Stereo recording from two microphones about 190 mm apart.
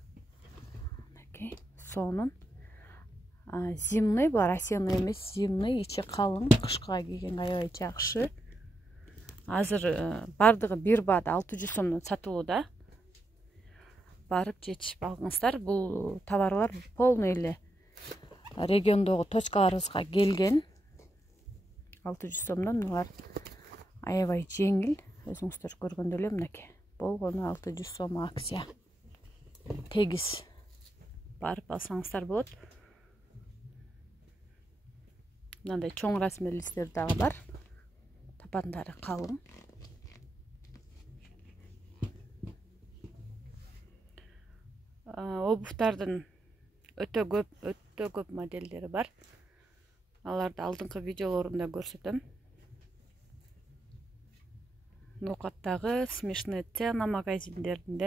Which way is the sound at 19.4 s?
30° left (ahead or behind).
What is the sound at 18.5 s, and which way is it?
Speech, 25° left (ahead or behind).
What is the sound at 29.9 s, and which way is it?
Speech, 25° left (ahead or behind).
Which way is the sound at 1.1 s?
10° left (ahead or behind).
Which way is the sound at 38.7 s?
10° left (ahead or behind).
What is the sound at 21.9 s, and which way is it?
Speech, 10° left (ahead or behind).